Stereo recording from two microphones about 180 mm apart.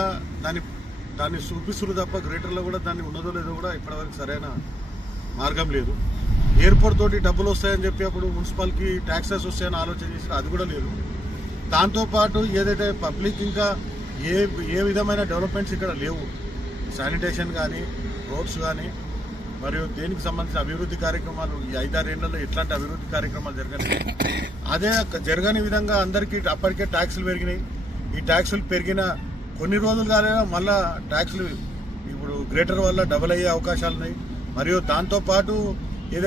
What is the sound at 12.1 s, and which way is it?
Speech, 10° right (ahead or behind).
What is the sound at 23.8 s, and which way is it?
Speech, 70° right (ahead or behind).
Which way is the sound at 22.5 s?
10° right (ahead or behind).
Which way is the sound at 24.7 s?
5° right (ahead or behind).